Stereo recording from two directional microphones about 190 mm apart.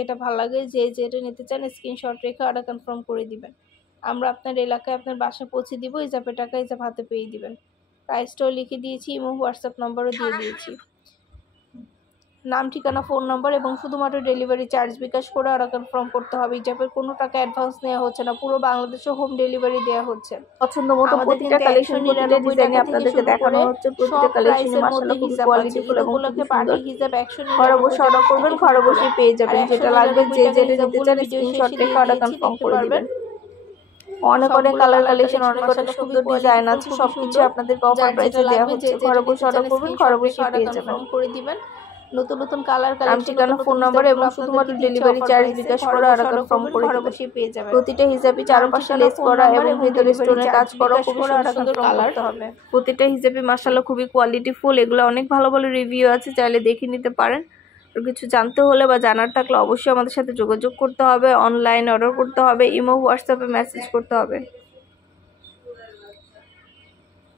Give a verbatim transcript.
এটা ভালো লাগে, যে যেটা নিতে চান স্ক্রিনশট রেখে অর্ডার কনফার্ম করে দিবেন। আমরা আপনার এলাকায় আপনার বাসা পৌঁছে দিব। ইজাপের টাকা ইজাপ হাতে পেয়ে দিবেন। প্রাইসটাও লিখে দিয়েছি, ইমো হোয়াটসঅ্যাপ নাম্বারও দিয়ে দিয়েছি। নাম, ঠিকানা, ফোন নাম্বার এবং শুধুমাত্র ডেলিভারি চার্জ বিকাশ করে অর্ডার কনফার্ম করতে হবে। ইজাপের কোনো টাকা অ্যাডভান্স নেওয়া হচ্ছে না, পুরো বাংলাদেশে হোম ডেলিভারি দেওয়া হচ্ছে। পছন্দ মতো প্রতিটা কালেকশন নিরানব্বই ডিজাইনে আপনাদেরকে দেখানো হচ্ছে। প্রতিটা কালেকশনে মাশাআল্লাহ খুব কোয়ালিটিফুল এবং পার্টি হিজাব একশো ঘরে বসে অর্ডার করবেন, ঘরে বসে পেয়ে যাবেন। যেটা লাগবে যে যেটা নিতে চান স্ক্রিনশট রেখে অর্ডার কনফার্ম করে দিবেন। অনেক অনেক কালার কালেকশন, অনেক অনেক সুন্দর ডিজাইন আছে, সবকিছু আপনাদেরকে অফার প্রাইসে দেওয়া হচ্ছে। ঘরে বসে অর্ডার করবেন, ঘরে বসে পেয়ে যাবেন করে দিবেন। নতুন নতুন কালার কালেকশন, ঠিকানা, ফোন নাম্বার এবং শুধুমাত্র ডেলিভারি চার্জ বিকাশ করে অর্ডার কনফার্ম করে ঘরে বসে পেয়ে যাবেন। প্রতিটা হিজাবি চারপাশে লেস করা এবং ভিতরে স্টোনের কাজ করা, খুব সুন্দর কালার হবে। প্রতিটা হিজাবি মাশাআল্লাহ খুবই কোয়ালিটিফুল। এগুলো অনেক ভালো ভালো রিভিউ আছে, চাইলে দেখে নিতে পারেন। আর কিছু জানতে হলে বা জানার থাকলে অবশ্যই আমাদের সাথে যোগাযোগ করতে হবে, অনলাইন অর্ডার করতে হবে, ইমো হোয়াটসঅ্যাপে মেসেজ করতে হবে।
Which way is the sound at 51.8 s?
35° left (ahead or behind).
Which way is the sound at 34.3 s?
15° left (ahead or behind).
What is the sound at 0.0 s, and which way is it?
Speech, 25° left (ahead or behind).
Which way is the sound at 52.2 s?
10° left (ahead or behind).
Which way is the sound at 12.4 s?
15° left (ahead or behind).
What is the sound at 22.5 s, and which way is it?
A woman's voice, 15° left (ahead or behind).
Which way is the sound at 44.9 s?
15° left (ahead or behind).